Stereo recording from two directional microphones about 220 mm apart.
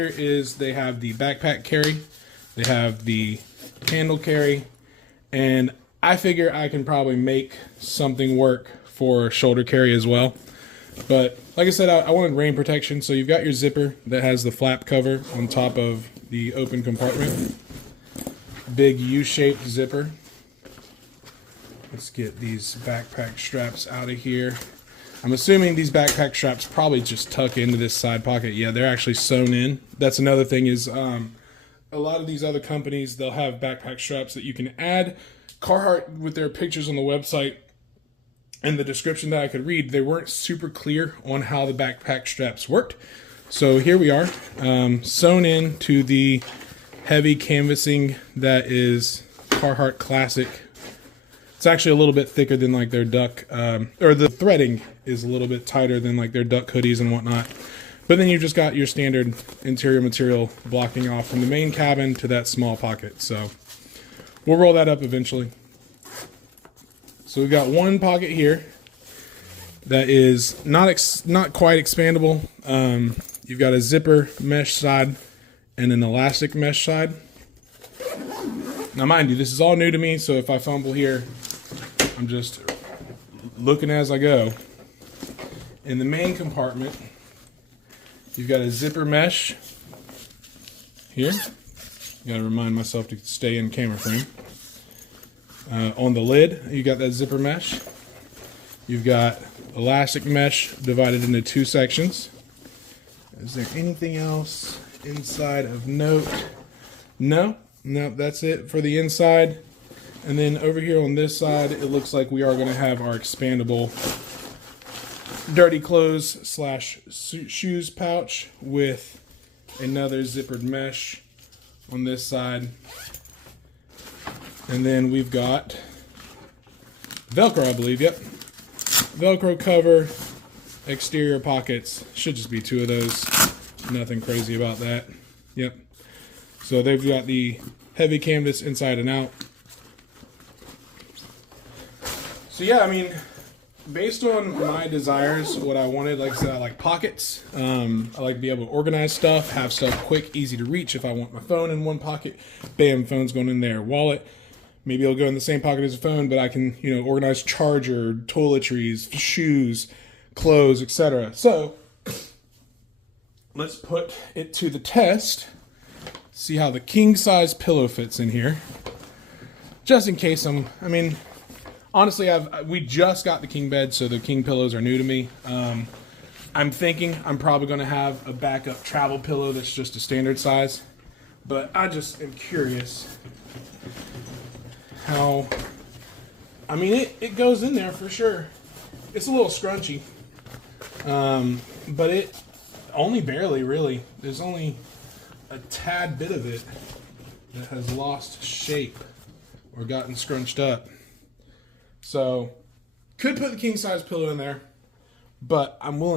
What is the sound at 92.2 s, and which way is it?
Speech, 30° left (ahead or behind).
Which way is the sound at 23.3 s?
50° left (ahead or behind).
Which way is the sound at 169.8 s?
50° left (ahead or behind).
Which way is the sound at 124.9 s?
55° left (ahead or behind).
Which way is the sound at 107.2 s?
60° left (ahead or behind).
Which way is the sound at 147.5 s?
40° left (ahead or behind).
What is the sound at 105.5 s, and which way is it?
Speech, 55° left (ahead or behind).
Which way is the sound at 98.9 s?
55° left (ahead or behind).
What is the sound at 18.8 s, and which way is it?
Speech, 50° left (ahead or behind).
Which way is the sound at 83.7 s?
55° left (ahead or behind).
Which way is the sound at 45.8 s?
55° left (ahead or behind).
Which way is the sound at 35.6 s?
55° left (ahead or behind).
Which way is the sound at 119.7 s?
55° left (ahead or behind).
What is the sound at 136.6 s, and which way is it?
Speech, 40° left (ahead or behind).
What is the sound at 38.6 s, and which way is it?
Speech, 30° left (ahead or behind).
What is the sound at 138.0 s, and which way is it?
Speech, 40° left (ahead or behind).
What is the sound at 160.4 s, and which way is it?
Speech, 40° left (ahead or behind).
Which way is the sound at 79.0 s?
50° left (ahead or behind).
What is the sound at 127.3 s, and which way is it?
Speech, 50° left (ahead or behind).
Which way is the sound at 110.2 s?
40° left (ahead or behind).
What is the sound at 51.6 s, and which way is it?
Speech, 50° left (ahead or behind).